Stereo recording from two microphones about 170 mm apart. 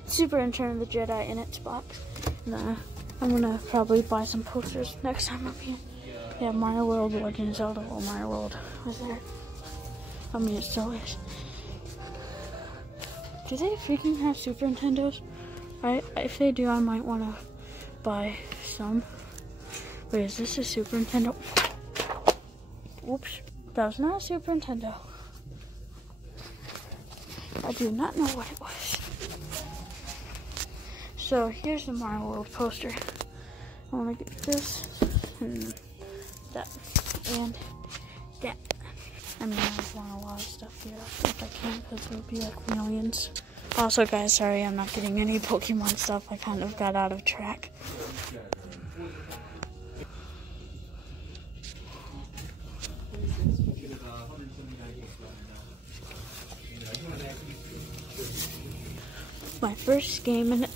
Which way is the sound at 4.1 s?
10° right (ahead or behind).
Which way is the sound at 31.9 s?
Centre (ahead or behind).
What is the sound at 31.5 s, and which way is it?
A woman's voice, 20° right (ahead or behind).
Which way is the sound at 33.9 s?
5° left (ahead or behind).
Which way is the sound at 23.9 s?
25° right (ahead or behind).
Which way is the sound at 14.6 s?
40° right (ahead or behind).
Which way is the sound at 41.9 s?
5° left (ahead or behind).